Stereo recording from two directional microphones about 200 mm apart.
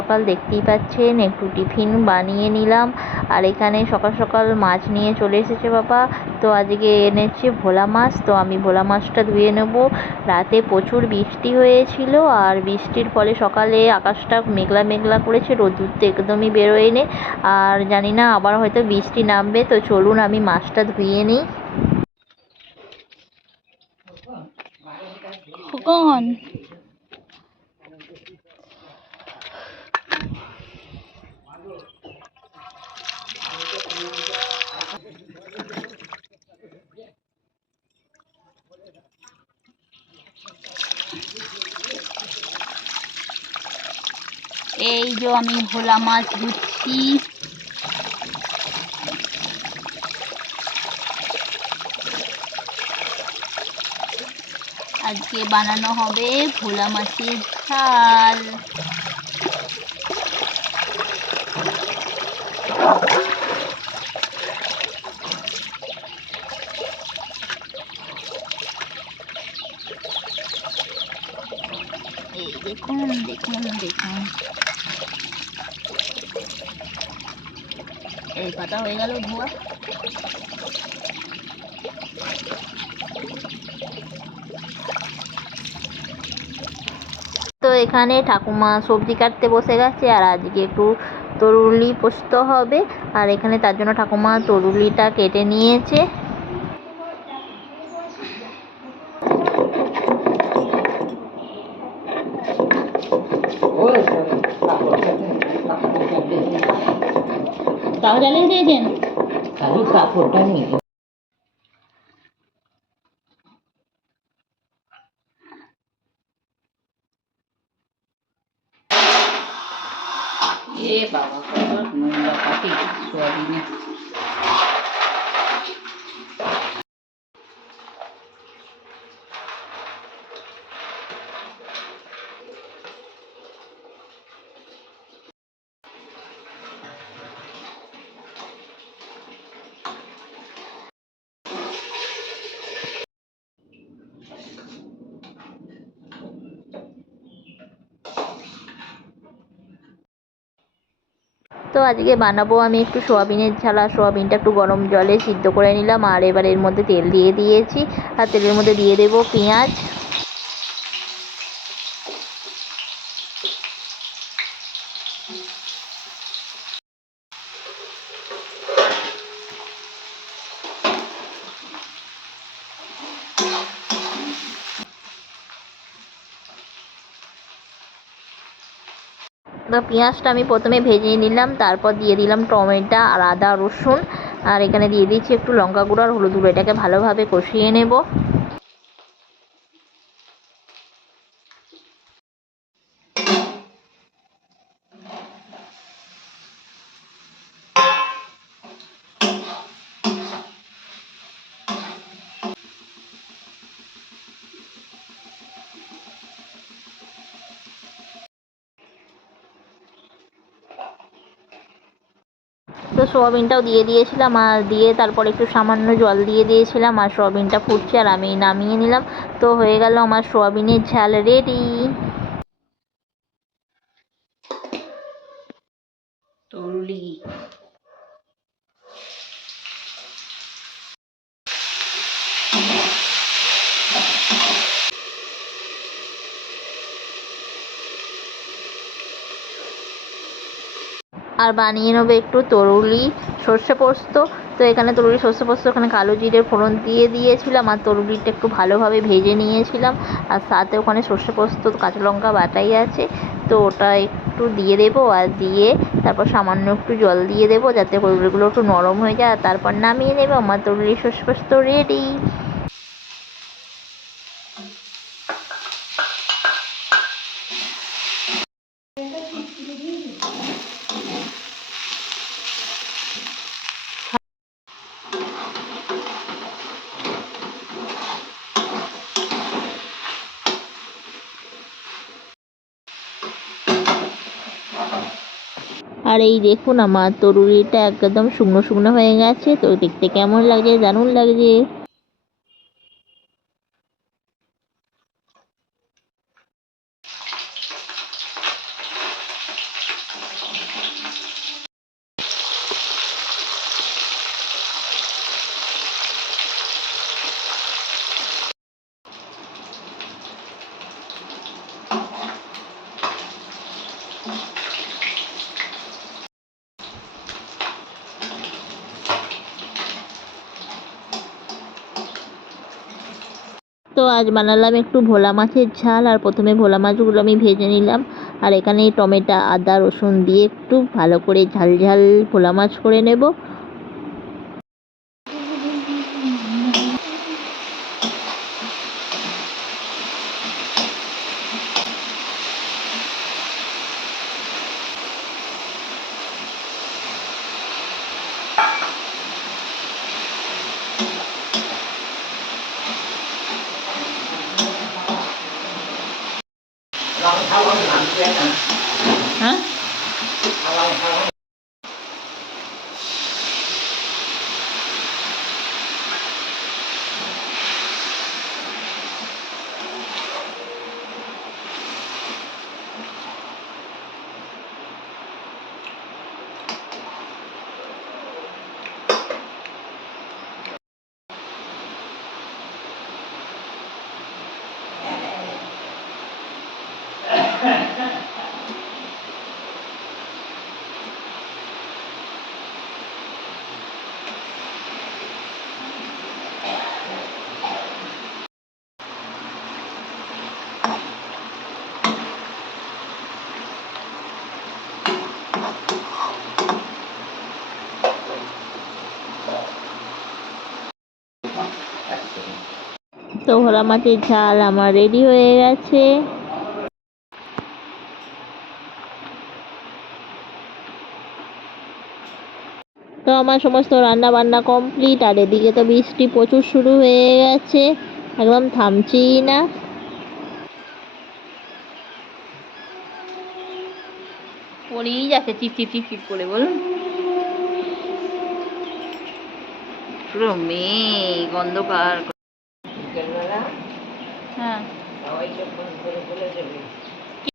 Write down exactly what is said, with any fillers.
সকাল দেখতেই পাচ্ছেন একটু টিফিন বানিয়ে নিলাম। আর এখানে সকাল সকাল মাছ নিয়ে চলে এসেছে বাবা। তো আজকে এনেছে ভোলা মাছ, তো আমি ভোলা মাছটা ধুয়ে নেব। রাতে প্রচুর বৃষ্টি হয়েছিল, আর বৃষ্টির ফলে সকালে আকাশটা মেঘলা মেঘলা করেছে, রোদ উঠতে একদমই বেরোয়নি। আর জানি না আবার হয়তো বৃষ্টি নামবে। তো চলুন আমি মাছটা ধুয়ে নিই। খোকন এই যে আমি ভোলা মাছ ধুচ্ছি। আজকে বানানো হবে ভোলা মাছের ঝাল। এই দেখুন দেখুন দেখুন, এই পাতা হয়ে গেল ধোয়া। তো এখানে ঠাকুমা সবজি কাটতে বসে গেছে, আর আজকে একটু তরুলি পোস্ত হবে। আর এখানে তার জন্য ঠাকুমা তরুলিটা কেটে নিয়েছে। দিয়েছেন খালি কাপড়টা নিয়ে এ বাবা নোংরা কাটি সোয়াবিনে। তো আজকে বানাবো আমি একটু সোয়াবিনের ঝাল। আর সোয়াবিনটা একটু গরম জলে সিদ্ধ করে নিলাম, আর এবার এর মধ্যে তেল দিয়ে দিয়েছি। আর তেলের মধ্যে দিয়ে দেবো পেঁয়াজ, পেঁয়াজটা আমি প্রথমে ভেজে নিলাম, তারপর দিয়ে দিলাম টমেটো আর আদা রসুন, আর এখানে দিয়ে দিচ্ছি একটু লঙ্কা গুঁড়ো আর হলুদ গুঁড়ো। এটাকে ভালোভাবে কষিয়ে নেব। তো সোয়াবিনটাও দিয়ে দিয়েছিলাম, আর দিয়ে তারপর একটু সামান্য জল দিয়ে দিয়েছিলাম। আর সোয়াবিনটা ফুটছে, আর আমি নামিয়ে নিলাম। তো হয়ে গেল আমার সোয়াবিনের ঝাল রেডি। തുള്ളി, আর বানিয়ে নেবো একটু তরুলি সর্ষে পোস্ত। তো এখানে তরুলি সর্ষে পোস্ত ওখানে কালো জিরে ফোড়ন দিয়ে দিয়েছিলাম আর তরুলিটা একটু ভালোভাবে ভেজে নিয়েছিলাম, আর সাথে ওখানে সর্ষে পোস্ত কাঁচা লঙ্কা বাটাই আছে, তো ওটা একটু দিয়ে দেবো আর দিয়ে তারপর সামান্য একটু জল দিয়ে দেবো যাতে তরুলিগুলো একটু নরম হয়ে যায়, আর তারপর নামিয়ে নেবো। আমার তরুলি সর্ষে পোস্ত রেডি। আর এই দেখুন আমার তরুলিটা একদম শুকনো শুকনো হয়ে গেছে, তো দেখতে কেমন লাগছে, দারুণ লাগছে। তো আজ বানালাম একটু ভোলা মাছের ঝাল, আর প্রথমে ভোলা মাছগুলো আমি ভেজে নিলাম, আর এখানে টমেটো আদা রসুন দিয়ে একটু ভালো করে ঝাল ঝাল ভোলা মাছ করে নেব। হ্যাঁ তো ভোলা মাছের ঝাল আমার রেডি হয়ে গেছে। তো আমার সমস্ত রান্না বান্না কমপ্লিট, আর এদিকে তো বৃষ্টি প্রচুর শুরু হয়ে গেছে, একদম থামছেই না। পড়েই যাচ্ছে চিপ চিপ চিপ চিপ করে, বলুন পুরো মেঘ অন্ধকার। হ্যাঁ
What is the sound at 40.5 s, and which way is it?
Water, 15° left (ahead or behind).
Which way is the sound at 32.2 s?
5° right (ahead or behind).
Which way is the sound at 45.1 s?
10° left (ahead or behind).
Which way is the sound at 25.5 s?
10° right (ahead or behind).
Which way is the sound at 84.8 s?
15° left (ahead or behind).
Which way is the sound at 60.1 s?
15° left (ahead or behind).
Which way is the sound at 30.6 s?
Centre (ahead or behind).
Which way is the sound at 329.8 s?
20° left (ahead or behind).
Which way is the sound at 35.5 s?
10° left (ahead or behind).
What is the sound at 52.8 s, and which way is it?
Water, 10° left (ahead or behind).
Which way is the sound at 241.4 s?
20° left (ahead or behind).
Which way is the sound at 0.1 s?
15° left (ahead or behind).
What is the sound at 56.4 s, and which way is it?
Speech, 15° left (ahead or behind).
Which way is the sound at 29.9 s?
15° right (ahead or behind).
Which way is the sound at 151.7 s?
20° left (ahead or behind).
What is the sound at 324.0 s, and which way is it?
Speech, 30° left (ahead or behind).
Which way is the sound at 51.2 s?
10° left (ahead or behind).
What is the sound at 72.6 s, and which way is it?
Speech, 15° left (ahead or behind).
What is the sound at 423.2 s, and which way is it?
Speech, 30° left (ahead or behind).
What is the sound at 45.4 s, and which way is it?
Speech, 15° left (ahead or behind).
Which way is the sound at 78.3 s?
15° left (ahead or behind).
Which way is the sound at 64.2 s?
15° left (ahead or behind).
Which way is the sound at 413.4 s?
35° left (ahead or behind).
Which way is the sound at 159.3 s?
20° left (ahead or behind).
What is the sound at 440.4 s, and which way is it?
Speech, centre (ahead or behind).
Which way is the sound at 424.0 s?
25° left (ahead or behind).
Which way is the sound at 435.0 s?
Centre (ahead or behind).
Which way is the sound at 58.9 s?
10° left (ahead or behind).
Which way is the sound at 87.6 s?
20° left (ahead or behind).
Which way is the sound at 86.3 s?
10° left (ahead or behind).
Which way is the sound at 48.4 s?
15° left (ahead or behind).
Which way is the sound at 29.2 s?
5° left (ahead or behind).